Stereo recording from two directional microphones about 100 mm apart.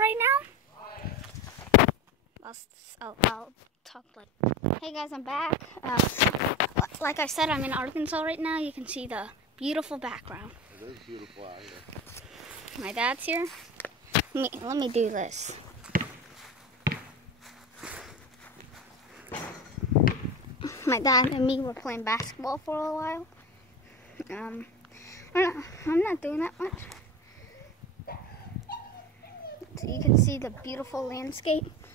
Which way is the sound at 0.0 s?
20° right (ahead or behind).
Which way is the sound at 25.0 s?
30° left (ahead or behind).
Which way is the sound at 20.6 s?
30° left (ahead or behind).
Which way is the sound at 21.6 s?
30° left (ahead or behind).